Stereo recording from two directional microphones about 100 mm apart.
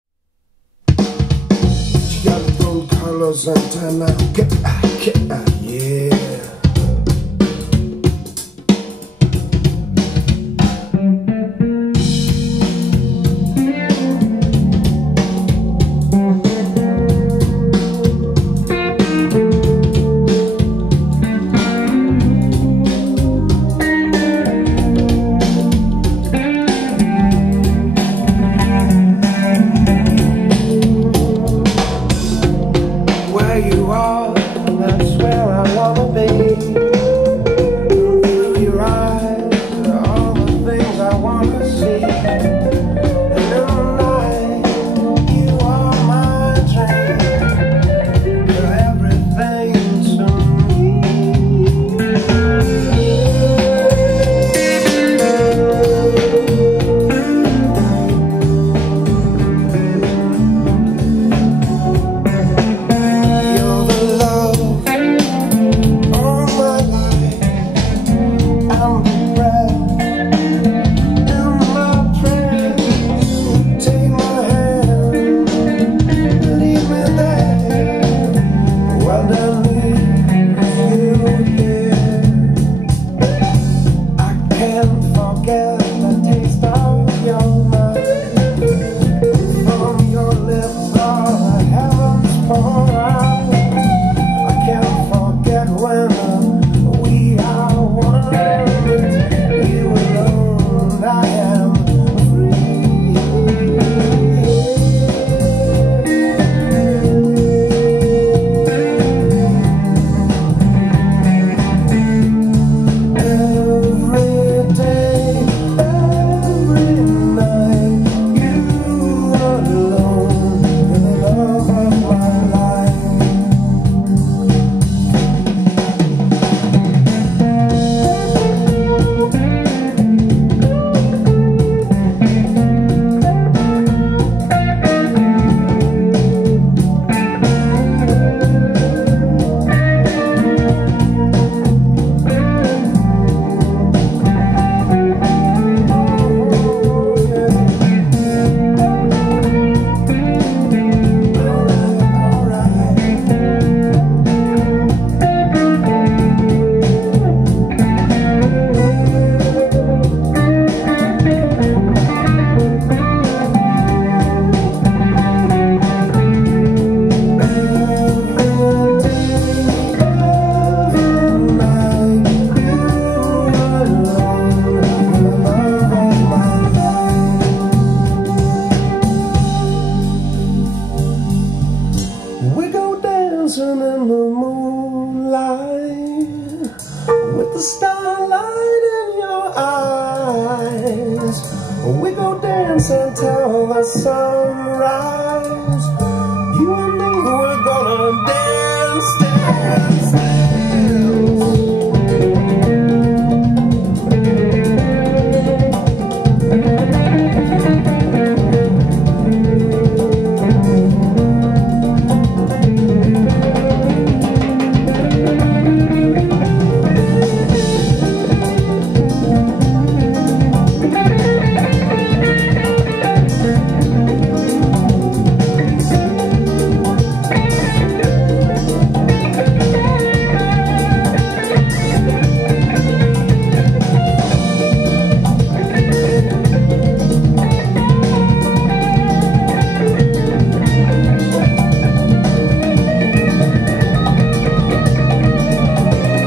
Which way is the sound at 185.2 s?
25° left (ahead or behind).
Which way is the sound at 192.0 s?
30° left (ahead or behind).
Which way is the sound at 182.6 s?
25° left (ahead or behind).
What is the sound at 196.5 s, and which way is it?
Music, 25° left (ahead or behind).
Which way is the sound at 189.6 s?
25° left (ahead or behind).